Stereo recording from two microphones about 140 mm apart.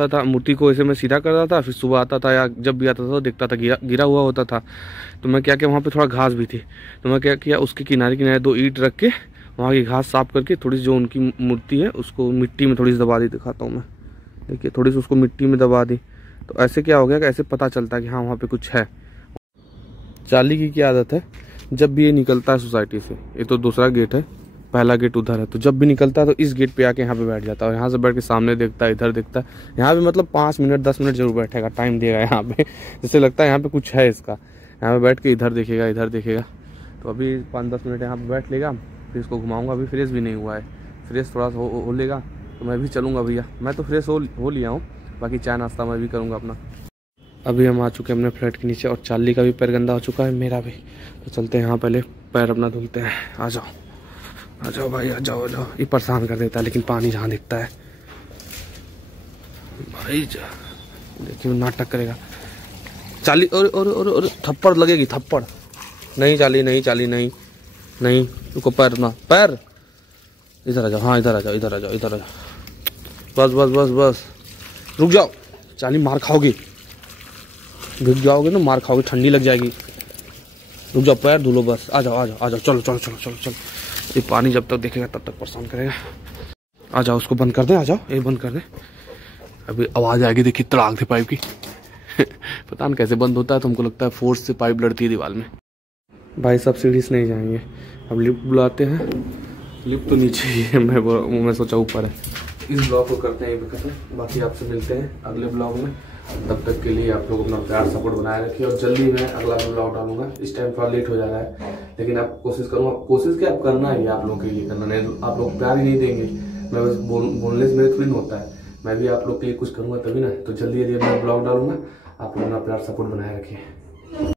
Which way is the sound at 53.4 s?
30° left (ahead or behind).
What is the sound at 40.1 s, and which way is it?
Speech, 5° right (ahead or behind).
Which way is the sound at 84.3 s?
5° left (ahead or behind).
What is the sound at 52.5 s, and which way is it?
Speech, 20° right (ahead or behind).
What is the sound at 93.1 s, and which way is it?
Speech, 35° left (ahead or behind).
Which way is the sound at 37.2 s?
25° right (ahead or behind).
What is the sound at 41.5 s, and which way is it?
Speech, 10° right (ahead or behind).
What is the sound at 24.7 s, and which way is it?
Speech, centre (ahead or behind).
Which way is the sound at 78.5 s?
35° left (ahead or behind).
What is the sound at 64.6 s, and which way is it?
A man's voice, 25° left (ahead or behind).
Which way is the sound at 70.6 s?
35° left (ahead or behind).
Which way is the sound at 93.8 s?
20° left (ahead or behind).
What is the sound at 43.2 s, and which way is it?
Speech, 25° right (ahead or behind).